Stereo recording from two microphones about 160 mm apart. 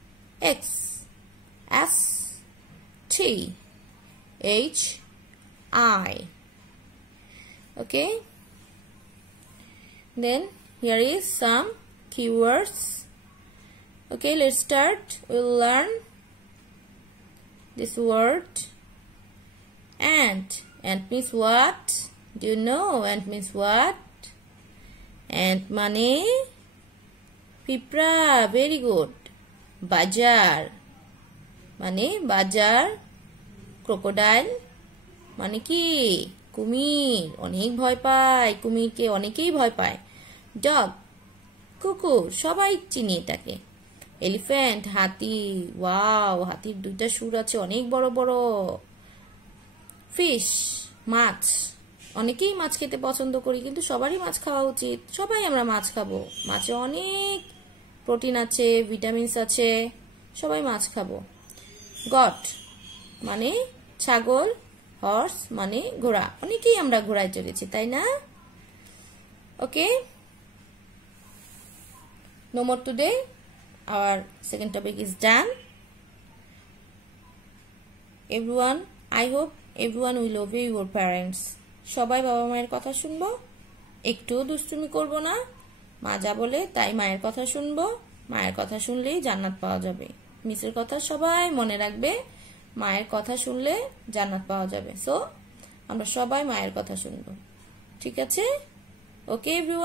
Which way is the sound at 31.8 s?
30° right (ahead or behind).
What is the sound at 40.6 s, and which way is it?
A woman's voice, 30° right (ahead or behind).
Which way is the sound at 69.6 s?
30° right (ahead or behind).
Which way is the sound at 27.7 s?
35° right (ahead or behind).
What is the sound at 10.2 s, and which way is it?
Speech, 30° right (ahead or behind).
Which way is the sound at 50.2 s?
30° right (ahead or behind).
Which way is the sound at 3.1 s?
30° right (ahead or behind).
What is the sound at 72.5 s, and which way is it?
A woman's voice, 25° right (ahead or behind).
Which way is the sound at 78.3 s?
35° right (ahead or behind).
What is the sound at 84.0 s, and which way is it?
Speech, 35° right (ahead or behind).